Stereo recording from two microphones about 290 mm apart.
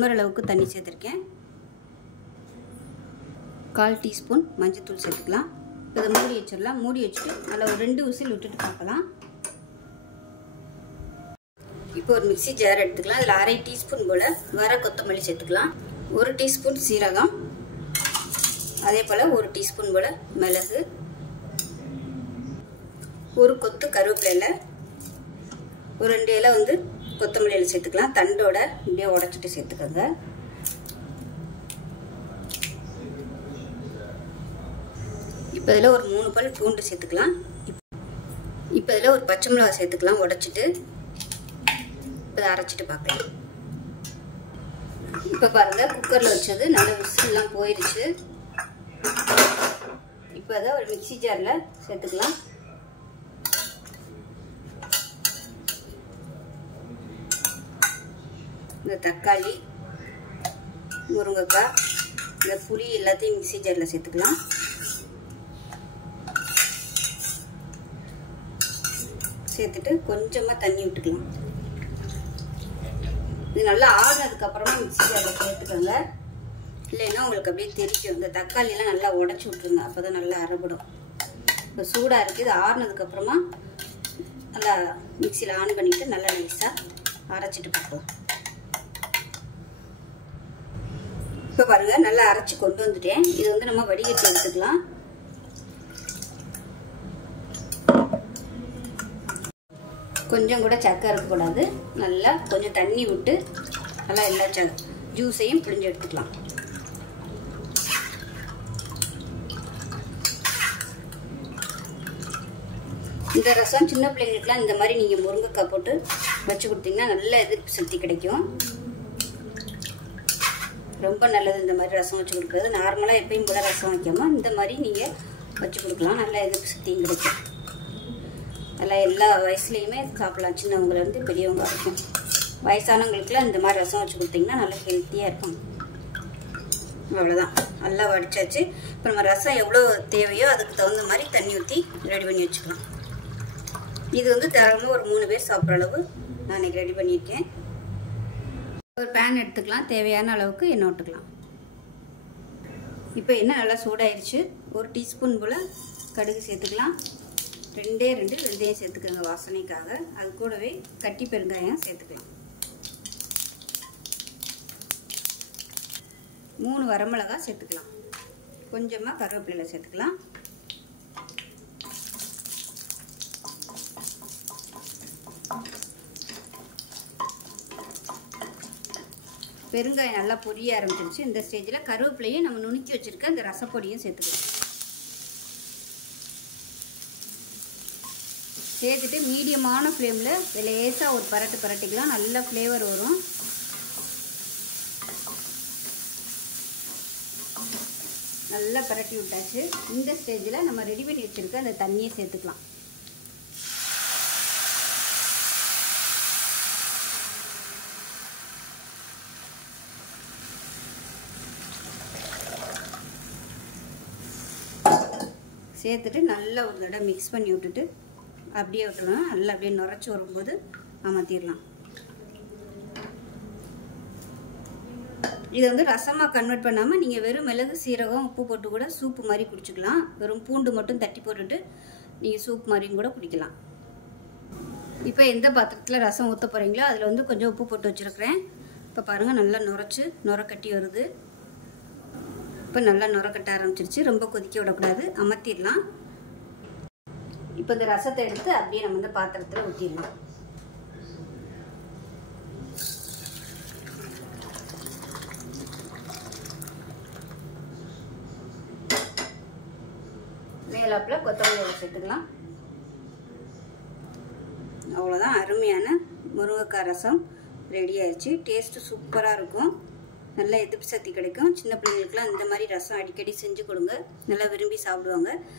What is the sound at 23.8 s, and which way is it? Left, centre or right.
A woman's voice, left.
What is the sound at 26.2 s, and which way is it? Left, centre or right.
A woman's voice, left.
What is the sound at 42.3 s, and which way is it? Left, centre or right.
A woman's voice, left.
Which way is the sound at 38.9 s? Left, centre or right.
Left.